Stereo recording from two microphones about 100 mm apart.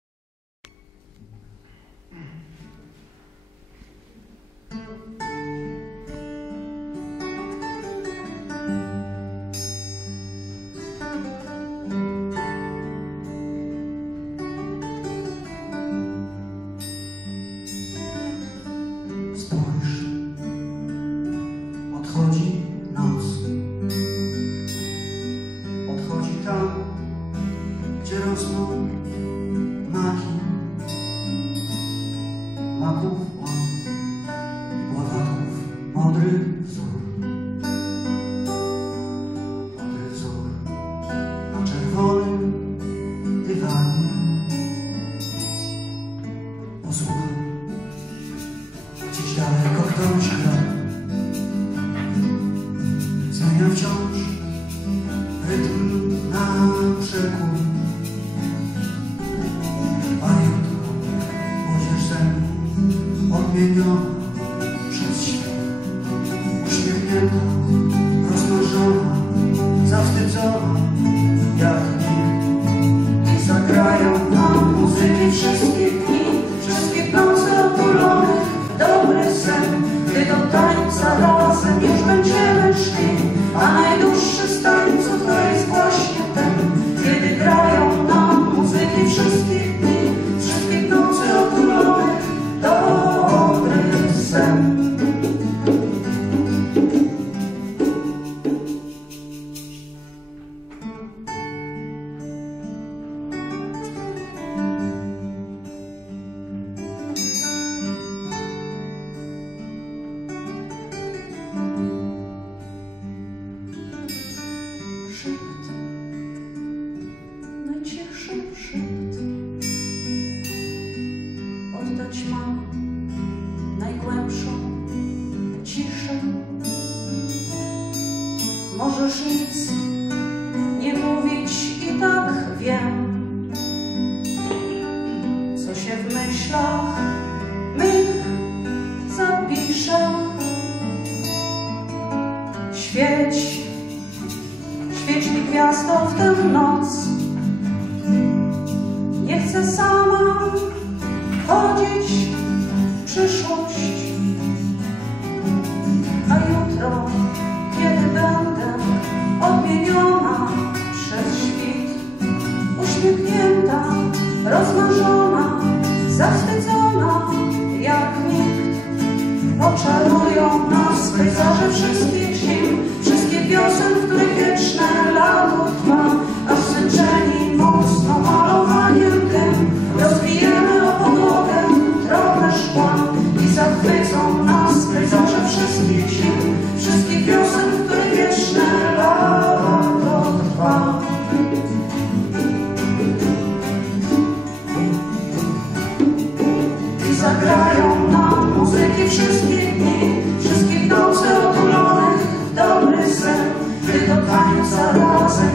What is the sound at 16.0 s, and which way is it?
Music, 15° left (ahead or behind).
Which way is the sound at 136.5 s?
10° left (ahead or behind).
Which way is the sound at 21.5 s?
5° right (ahead or behind).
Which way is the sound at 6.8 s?
20° left (ahead or behind).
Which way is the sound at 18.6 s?
25° left (ahead or behind).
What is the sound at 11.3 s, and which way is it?
Guitar, 20° left (ahead or behind).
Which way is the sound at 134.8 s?
5° left (ahead or behind).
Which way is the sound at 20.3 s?
15° left (ahead or behind).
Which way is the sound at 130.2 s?
15° left (ahead or behind).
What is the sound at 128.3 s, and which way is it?
Music, 15° left (ahead or behind).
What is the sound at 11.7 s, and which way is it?
Music, 20° left (ahead or behind).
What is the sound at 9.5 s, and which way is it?
Music, 5° right (ahead or behind).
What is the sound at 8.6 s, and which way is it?
Music, 10° left (ahead or behind).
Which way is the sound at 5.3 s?
Centre (ahead or behind).